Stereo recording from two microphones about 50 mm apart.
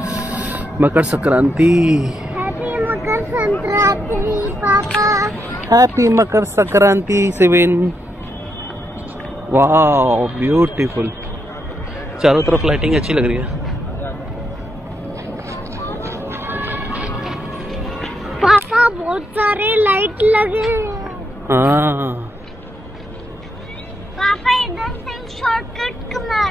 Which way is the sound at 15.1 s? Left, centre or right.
Right.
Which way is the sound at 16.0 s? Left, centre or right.
Right.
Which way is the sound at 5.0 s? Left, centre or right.
Right.